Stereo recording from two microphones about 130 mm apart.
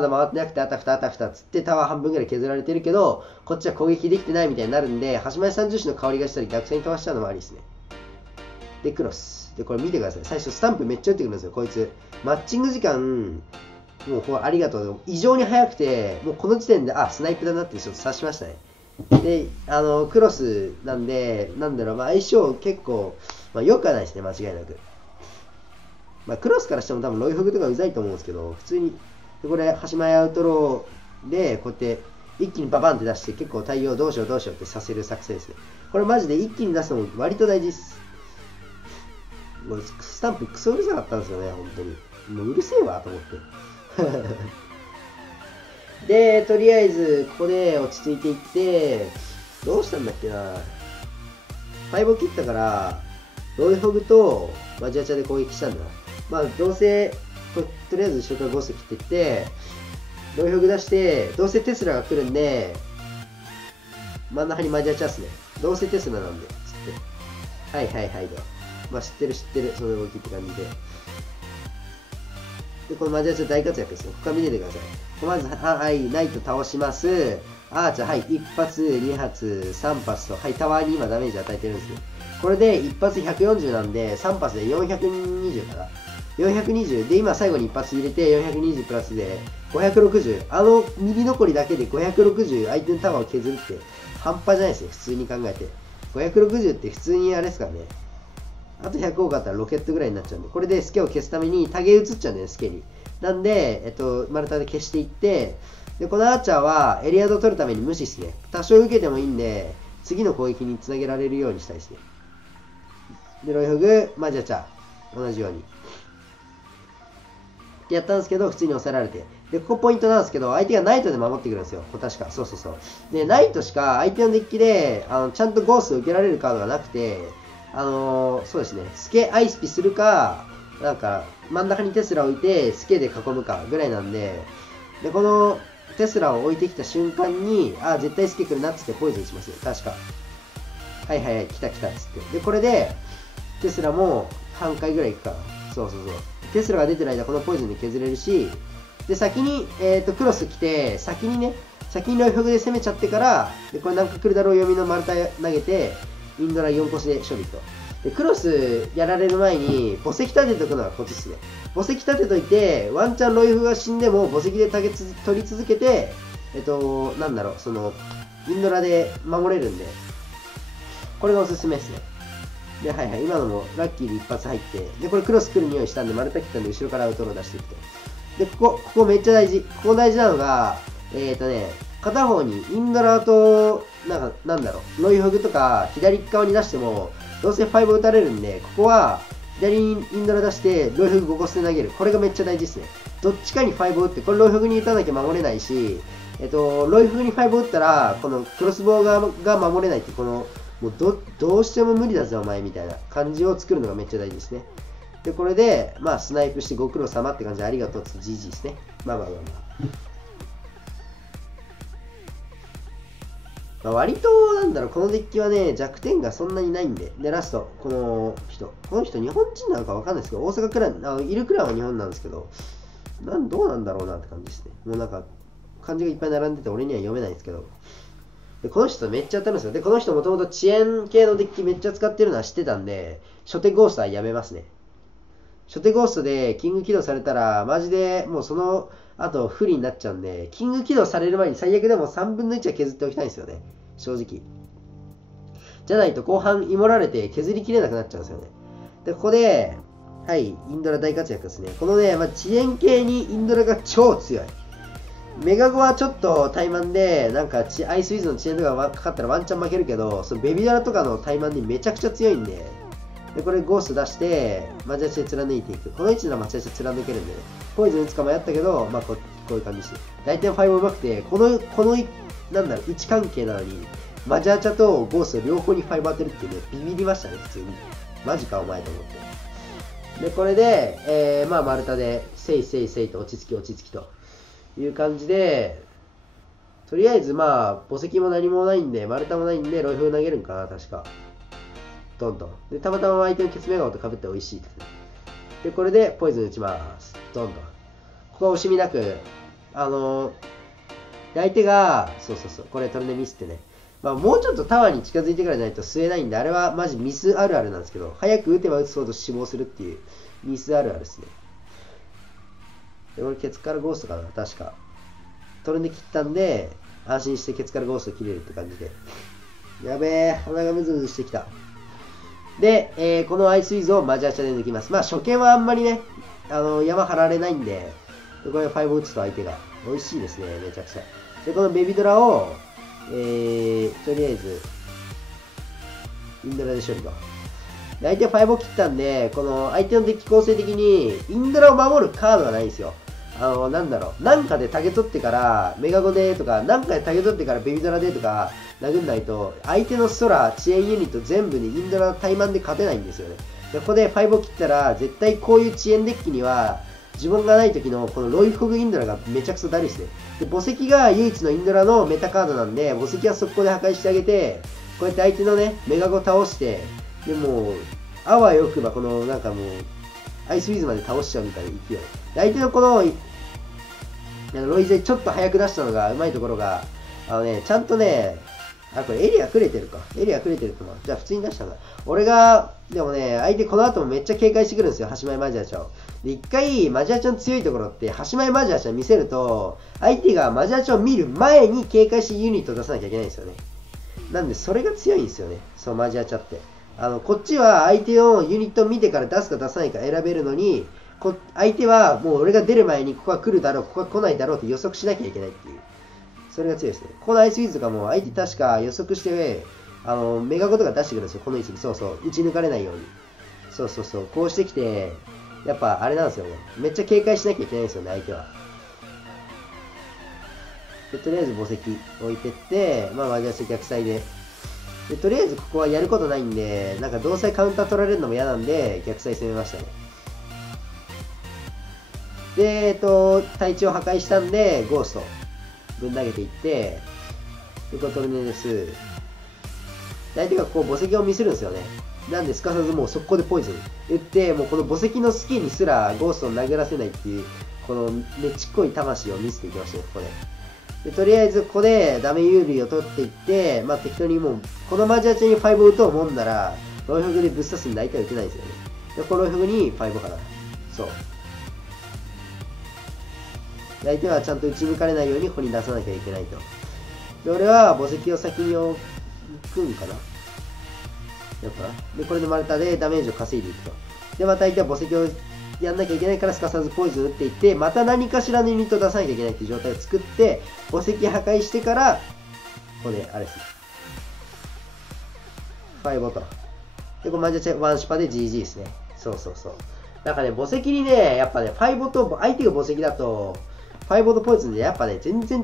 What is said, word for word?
回ってなくてあたふたあたふたつってタワー半分ぐらい削られてるけど、こっちは攻撃できてないみたいになるんで、橋前さん重視の香りがしたり逆線に飛ばしちゃうのもありですね。でクロスでこれ見てください。最初スタンプめっちゃ打ってくるんですよこいつ。マッチング時間もうこれありがとう異常に速くて、もうこの時点であスナイプだなってちょっと察しましたね。であのクロスなんでなんだろう、まあ、相性結構、まあ、良くはないですね間違いなく。まあ、クロスからしても多分ロイフグとかうざいと思うんですけど、普通にこれ橋前アウトローでこうやって一気にババンって出して結構対応どうしようどうしようってさせる作戦ですね。これマジで一気に出すのも割と大事です。もうスタンプクソうるさかったんですよね本当に。もううるせえわと思ってでとりあえずここで落ち着いていってどうしたんだっけな、ファイブを切ったからロイフグとマジアチャで攻撃したんだな。まあどうせとりあえず後ろからゴースト切っていってロイフグ出して、どうせテスラが来るんで真ん中にマジアチャっすね。どうせテスラなんでつってはいはいはいで、まあ知ってる知ってるその動きって感じで、でこのマジアチャ大活躍ですよ。ここから見ててください。まずはいナイト倒します。アーチャーはいいっ発に発さん発とはいタワーに今ダメージ与えてるんですよ。これでいっ発ひゃくよんじゅうなんでさん発でよんひゃくにじゅうかな、よんひゃくにじゅうで今最後にいっ発入れてよんひゃくにじゅうプラスでごひゃくろくじゅう、あのミリ残りだけでごひゃくろくじゅう相手のタワーを削るって半端じゃないですよ普通に考えて。ごひゃくろくじゅうって普通にあれですからね、あとひゃく多かったらロケットぐらいになっちゃうんで、これでスケを消すためにタゲ移っちゃうんだよねスケに。なんで、えっと、丸太で消していって、でこのアーチャーはエリアドを取るために無視ですね。多少受けてもいいんで次の攻撃につなげられるようにしたいですね。でロイフグマジアチャー同じようにってやったんですけど普通に抑えられて、でここポイントなんですけど相手がナイトで守ってくるんですよ。これ確かそうそうそうでナイトしか相手のデッキであのちゃんとゴースト受けられるカードがなくて、あのー、そうですねスケアイスピするかなんか真ん中にテスラを置いてスケで囲むかぐらいなんで、でこのテスラを置いてきた瞬間にあ絶対スケ来るなっつってポイズンしますよ確か。はいはいはい来た来たっつって、でこれでテスラも半回ぐらいいくかな。そうそうそうテスラが出てる間このポイズンで削れるし、で先に、えー、とクロス来て先にね先にロイフグで攻めちゃってから、でこれなんか来るだろう読みの丸太投げてインドラよんコシで処理と。でクロスやられる前に墓石立てとくのがコツっすね。墓石立てといてワンチャンロイフグが死んでも墓石で取り続けてえっとなんだろうそのインドラで守れるんでこれがおすすめですね。ではいはい今のもラッキーで一発入って、でこれクロス来る匂いしたんで丸太切ったんで後ろからアウトロー出していくと。でここここめっちゃ大事、ここ大事なのがえっとね片方にインドラとなんかなんだろうロイフグとか左側に出してもどうせファイブ打たれるんで、ここは左にインドラ出してロイフグごコスで投げる、これがめっちゃ大事ですね。どっちかにファイブ打って、これロイフグに打たなきゃ守れないし、えっとロイフグにファイブ打ったらこのクロスボウがが守れないって、このもう ど, どうしても無理だぜお前みたいな感じを作るのがめっちゃ大事ですね。でこれでまあスナイプしてご苦労様って感じでありがとうって ジージー ですね。まあまあまあまあまあ割となんだろうこのデッキはね弱点がそんなにないんで、でラストこの人この人日本人なのかわかんないですけど、大阪クランあのいるクランは日本なんですけど、なんどうなんだろうなって感じですね。もうなんか漢字がいっぱい並んでて俺には読めないんですけど、でこの人めっちゃ当たるんですよ。でこの人もともと遅延系のデッキめっちゃ使ってるのは知ってたんで、初手ゴーストはやめますね。初手ゴーストでキング起動されたらマジでもうそのあと不利になっちゃうんで、キング起動される前に最悪でもさんぶんのいちは削っておきたいんですよね正直。じゃないと後半イモられて削りきれなくなっちゃうんですよね。 で、ここで、はい、インドラ大活躍ですね。このね、まあ、遅延系にインドラが超強い。メガゴはちょっと怠慢で、なんかアイスウィズの遅延とかかかったらワンチャン負けるけど、そのベビドラとかの怠慢にめちゃくちゃ強いんで、でこれゴースト出して、待ち合わせで貫いていく。この位置なら待ち合わせで貫けるんでね。ポイズン打つか迷ったけど、まあこう、こういう感じして。大体ファイブうまくて、この、この、なんだろう、位置関係なのに、マジャーチャとゴースト両方にファイブ当てるっていうね、ビビりましたね、普通に。マジかお前と思って。で、これで、えー、まあ丸太で、せいせいせいと落ち着き落ち着きという感じで、とりあえずまあ、墓石も何もないんで、丸太もないんで、ロイフ投げるんかな、確か。ドンと。で、たまたま相手のケツメガゴと被って美味しいですね。で、これでポイズン打ちます。ドンと。ここは惜しみなく、あのー、相手が、そうそうそう、これトルネミスってね、まあもうちょっとタワーに近づいてからじゃないと吸えないんで、あれはマジミスあるあるなんですけど、早く打てば打つほど死亡するっていうミスあるあるですね。で、これケツからゴーストかな、確か。トルネ切ったんで、安心してケツからゴースト切れるって感じで。やべえ、鼻がムズムズしてきた。で、えー、このアイスウィズをマジャーチャで抜きます。まあ初見はあんまりね、あの、山張られないんで、でこれファイブ打つと相手が美味しいですね、めちゃくちゃ。で、このベビドラを、えー、とりあえず、インドラで処理と。で、相手はファイブを切ったんで、この相手のデッキ構成的に、インドラを守るカードがないんですよ。あの、なんだろう、なんかでタゲ取ってから、メガゴでとか、なんかでタゲ取ってからベビドラでとか、殴んないと、相手のストラ、遅延ユニット全部にインドラの怠慢で勝てないんですよね。で、ここでファイブを切ったら、絶対こういう遅延デッキには、自分がない時のこのロイフコグインドラがめちゃくちゃだるいですね。で、墓石が唯一のインドラのメタカードなんで、墓石は速攻で破壊してあげて、こうやって相手のね、メガゴ倒して、でもう、あわよくばこのなんかもう、アイスウィズまで倒しちゃうみたいな勢い。で、相手のこの、ロイゼちょっと早く出したのがうまいところが、あのね、ちゃんとね、あ、これエリアくれてるか。エリアくれてると思う。じゃあ普通に出したんだ。俺が、でもね、相手この後もめっちゃ警戒してくるんですよ。端前マジャーちゃんを。で、一回マジャーちゃん強いところって、端前マジャーちゃん見せると、相手がマジャーちゃんを見る前に警戒してユニットを出さなきゃいけないんですよね。なんで、それが強いんですよね。そのマジャーちゃんって。あの、こっちは相手のユニットを見てから出すか出さないか選べるのに、こ相手はもう俺が出る前にここは来るだろう、ここは来ないだろうって予測しなきゃいけないっていう。それが強いですね。このアイスウィズとかも相手確か予測して、あの、メガゴとか出してくるんですよ。この位置に。そうそう。打ち抜かれないように。そうそうそう。こうしてきて、やっぱあれなんですよね。めっちゃ警戒しなきゃいけないんですよね、相手は。で、とりあえず墓石置いてって、まあ、マジャーして逆サイで。で、とりあえずここはやることないんで、なんかどうせカウンター取られるのも嫌なんで、逆サイ攻めましたね。で、えっと、対地を破壊したんで、ゴースト。ぶん投げていって、で、これトルネです。相手がこう墓石を見せるんですよね。なんですかさずもう速攻でポイズン打って、もうこの墓石の隙にすらゴーストを殴らせないっていう、このねちっこい魂を見せていきましたね、ここで。で、とりあえずここでダメ有利を取っていって、まあ適当にもう、このマジャーチにファイブを打とうもんなら、ロイフグでぶっ刺すんで相手は打てないんですよね。で、このロイフグにファイブかな。そう。相手はちゃんと打ち抜かれないようにここに出さなきゃいけないと。で、俺は墓石を先に置くんかなやっぱで、これで丸太でダメージを稼いでいくと。で、また相手は墓石をやんなきゃいけないからすかさずポイズン打っていって、また何かしらのユニットを出さなきゃいけないっていう状態を作って、墓石破壊してから、ここで、あれですね。ファイブと。で、これマジャチャワンシパで ジージー ですね。そうそうそう。なんかね、墓石にね、やっぱね、ファイブと、相手が墓石だと、ファイブとポイズンでやっぱね、全然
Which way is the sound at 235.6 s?
5° right (ahead or behind).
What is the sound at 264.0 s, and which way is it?
Speech, 5° right (ahead or behind).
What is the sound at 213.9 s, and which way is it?
Speech, 5° right (ahead or behind).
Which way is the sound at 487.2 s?
5° right (ahead or behind).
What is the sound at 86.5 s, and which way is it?
Speech, centre (ahead or behind).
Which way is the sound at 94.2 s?
5° right (ahead or behind).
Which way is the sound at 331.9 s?
30° right (ahead or behind).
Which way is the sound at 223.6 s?
30° right (ahead or behind).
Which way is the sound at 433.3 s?
5° right (ahead or behind).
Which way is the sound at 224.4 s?
Centre (ahead or behind).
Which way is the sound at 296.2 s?
Centre (ahead or behind).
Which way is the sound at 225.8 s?
Centre (ahead or behind).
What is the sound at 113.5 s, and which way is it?
Speech, 5° right (ahead or behind).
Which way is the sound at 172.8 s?
5° right (ahead or behind).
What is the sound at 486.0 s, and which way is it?
Speech, 25° right (ahead or behind).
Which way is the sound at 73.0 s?
Centre (ahead or behind).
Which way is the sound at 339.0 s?
5° right (ahead or behind).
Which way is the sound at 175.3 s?
5° right (ahead or behind).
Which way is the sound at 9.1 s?
5° right (ahead or behind).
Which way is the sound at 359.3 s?
5° right (ahead or behind).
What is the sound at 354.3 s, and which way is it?
Speech, 5° right (ahead or behind).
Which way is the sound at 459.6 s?
Centre (ahead or behind).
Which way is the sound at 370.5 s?
5° right (ahead or behind).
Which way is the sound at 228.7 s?
Centre (ahead or behind).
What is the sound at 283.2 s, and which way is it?
Speech, centre (ahead or behind).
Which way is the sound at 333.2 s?
Centre (ahead or behind).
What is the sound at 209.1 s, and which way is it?
Speech, 15° right (ahead or behind).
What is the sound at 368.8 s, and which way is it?
Speech, 25° right (ahead or behind).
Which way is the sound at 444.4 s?
5° right (ahead or behind).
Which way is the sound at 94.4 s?
5° right (ahead or behind).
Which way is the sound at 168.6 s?
5° right (ahead or behind).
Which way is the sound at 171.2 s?
25° right (ahead or behind).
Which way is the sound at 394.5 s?
5° right (ahead or behind).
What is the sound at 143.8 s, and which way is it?
Speech, 20° right (ahead or behind).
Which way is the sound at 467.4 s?
30° right (ahead or behind).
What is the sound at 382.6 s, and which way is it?
Speech, 30° right (ahead or behind).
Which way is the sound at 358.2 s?
30° right (ahead or behind).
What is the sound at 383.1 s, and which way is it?
Speech, 5° right (ahead or behind).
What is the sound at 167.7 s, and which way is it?
Speech, 20° right (ahead or behind).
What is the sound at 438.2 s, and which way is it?
Speech, 5° right (ahead or behind).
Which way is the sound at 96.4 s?
5° right (ahead or behind).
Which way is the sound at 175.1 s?
30° right (ahead or behind).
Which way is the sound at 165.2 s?
Centre (ahead or behind).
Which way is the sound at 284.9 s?
Centre (ahead or behind).